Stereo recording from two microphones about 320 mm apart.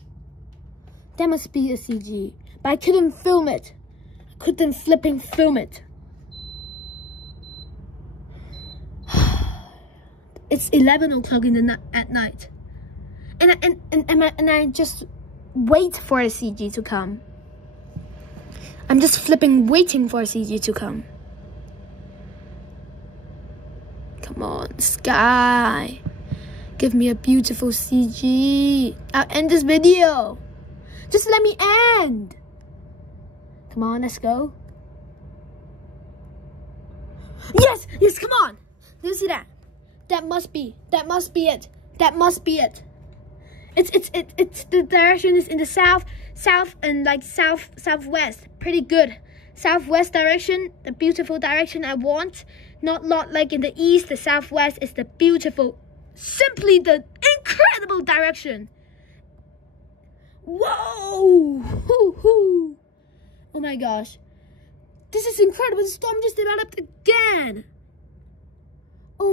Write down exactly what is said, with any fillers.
That must be a C G. But I couldn't film it. I couldn't flipping film it. It's eleven o'clock in the na at night. And I, and, and, and, I, and I just wait for a C G to come. I'm just flipping waiting for a C G to come. Come on, Sky. Give me a beautiful C G. I'll end this video. Just let me end. Come on, let's go. Yes, yes, come on. Did you see that? That must be, that must be it. That must be it. It's, it's, it, it's, the direction is in the south, south and like south, southwest. Pretty good. Southwest direction, the beautiful direction I want. Not, not like in the east, the southwest is the beautiful, simply the incredible direction. Whoa! Hoo, hoo. Oh my gosh. This is incredible. The storm just developed again.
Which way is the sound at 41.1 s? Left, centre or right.
Right.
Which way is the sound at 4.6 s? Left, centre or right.
Centre.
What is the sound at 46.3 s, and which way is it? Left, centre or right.
A woman's voice, left.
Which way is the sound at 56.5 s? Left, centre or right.
Left.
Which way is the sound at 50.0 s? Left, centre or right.
Left.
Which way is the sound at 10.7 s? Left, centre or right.
Left.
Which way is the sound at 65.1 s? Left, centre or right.
Left.